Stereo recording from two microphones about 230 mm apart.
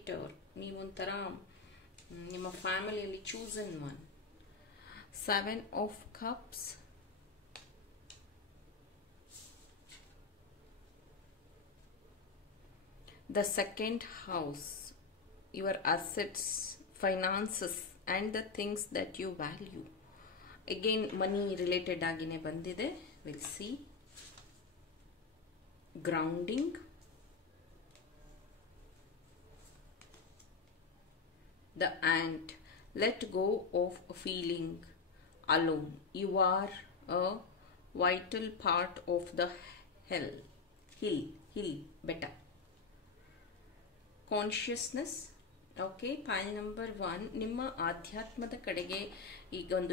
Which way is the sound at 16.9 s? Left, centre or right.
Left.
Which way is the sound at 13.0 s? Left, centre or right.
Left.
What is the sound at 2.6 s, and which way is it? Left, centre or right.
Speech, left.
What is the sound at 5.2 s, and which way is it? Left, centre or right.
A woman's voice, left.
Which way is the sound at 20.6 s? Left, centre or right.
Left.